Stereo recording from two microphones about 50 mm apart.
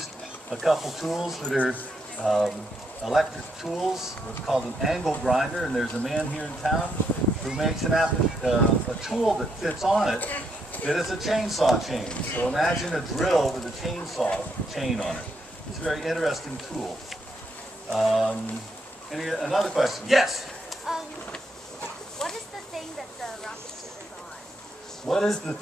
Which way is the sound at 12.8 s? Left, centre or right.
Centre.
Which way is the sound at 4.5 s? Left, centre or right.
Centre.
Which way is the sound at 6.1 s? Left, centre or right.
Centre.